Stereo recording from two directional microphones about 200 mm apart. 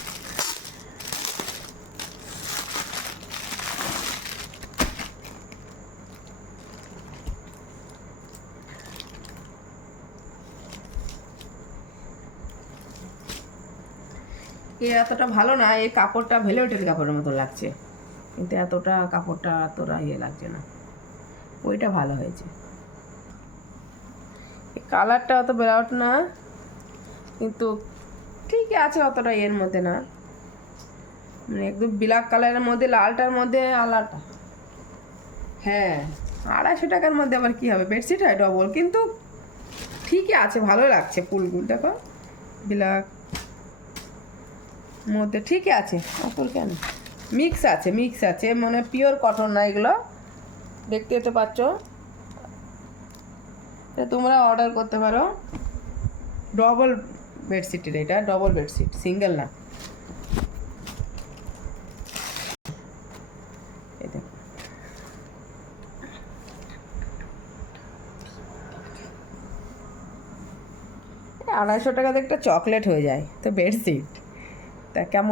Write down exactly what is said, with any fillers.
এ এতটা ভালো না, এই কাপড়টা ভেলভেটের কাপড়ের মতো লাগছে, কিন্তু এতটা কাপড়টা এতটা ইয়ে লাগছে না, ওইটা ভালো হয়েছে। কালারটা অত ব্রাউট না, কিন্তু ঠিকই আছে, অতটা এর মধ্যে না, মানে একদম ব্ল্যাক কালারের মধ্যে লালটার মধ্যে আলাদা। হ্যাঁ, আড়াইশো টাকার মধ্যে আবার কী হবে, বেডশিট হয় ডবল, কিন্তু ঠিকই আছে, ভালো লাগছে ফুলগুলো। দেখো ব্ল্যাক মধ্যে ঠিকই আছে, অতর কেন মিক্স আছে, মিক্স আছে, মানে পিওর কটন না এগুলো, দেখতে তো পাচ্ছ। তোমরা অর্ডার করতে পারো। ডবল বেডশিটের, এটা ডবল বেডশিট, সিঙ্গেল না। এই দেখো আড়াইশো টাকাতে একটা চকলেট হয়ে যায়, তো বেডশিট তা কেমন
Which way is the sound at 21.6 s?
40° left (ahead or behind).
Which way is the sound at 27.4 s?
25° left (ahead or behind).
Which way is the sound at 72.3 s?
30° left (ahead or behind).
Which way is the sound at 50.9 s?
30° right (ahead or behind).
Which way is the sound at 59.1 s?
35° left (ahead or behind).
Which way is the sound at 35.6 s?
40° left (ahead or behind).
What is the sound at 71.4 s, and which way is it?
A woman's voice, 15° left (ahead or behind).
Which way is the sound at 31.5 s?
40° left (ahead or behind).